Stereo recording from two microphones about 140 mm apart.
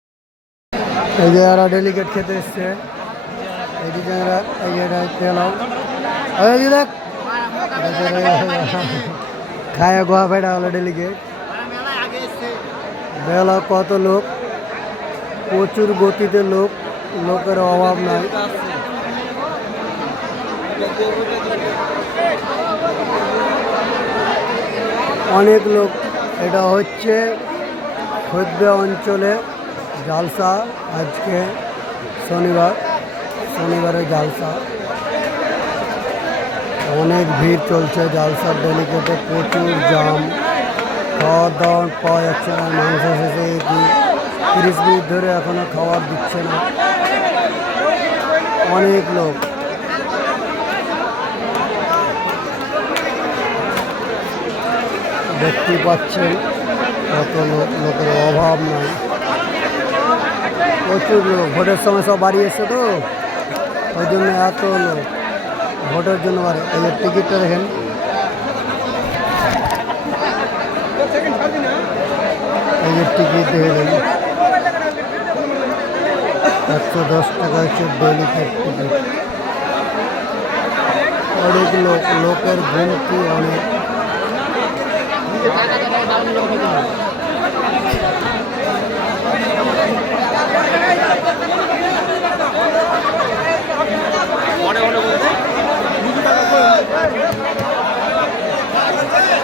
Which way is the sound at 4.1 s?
15° left (ahead or behind).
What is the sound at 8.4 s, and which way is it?
A man's voice, 5° left (ahead or behind).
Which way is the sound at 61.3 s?
10° left (ahead or behind).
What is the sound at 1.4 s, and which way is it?
Speech, 35° left (ahead or behind).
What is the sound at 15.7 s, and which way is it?
A man's voice, 15° left (ahead or behind).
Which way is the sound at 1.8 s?
20° left (ahead or behind).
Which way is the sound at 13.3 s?
20° left (ahead or behind).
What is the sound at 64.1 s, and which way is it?
Speech, 15° left (ahead or behind).